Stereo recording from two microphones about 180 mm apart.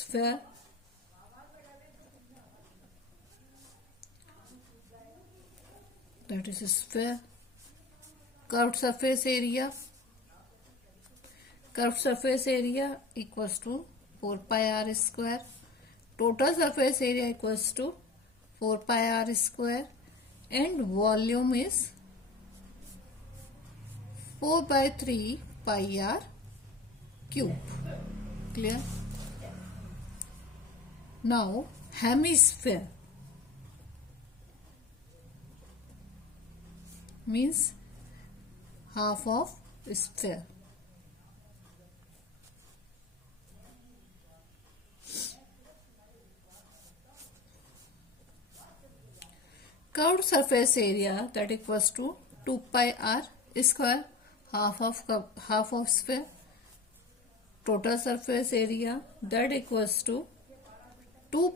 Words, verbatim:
twelve, that is a sphere. Curved surface area, curved surface area equals to four pi r square. Total surface area equals to four pi r square, and volume is four by three pi r cube. Clear? Now hemisphere means half of sphere. Curved surface area, that equals to two pi r square, half of half of sphere. Total surface area, that equals to two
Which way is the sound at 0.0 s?
65° left (ahead or behind).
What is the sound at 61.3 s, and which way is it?
A woman's voice, 60° left (ahead or behind).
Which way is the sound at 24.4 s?
55° left (ahead or behind).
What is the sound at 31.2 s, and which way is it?
A woman's voice, 60° left (ahead or behind).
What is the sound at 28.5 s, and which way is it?
A woman's voice, 55° left (ahead or behind).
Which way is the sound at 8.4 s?
60° left (ahead or behind).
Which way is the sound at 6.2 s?
60° left (ahead or behind).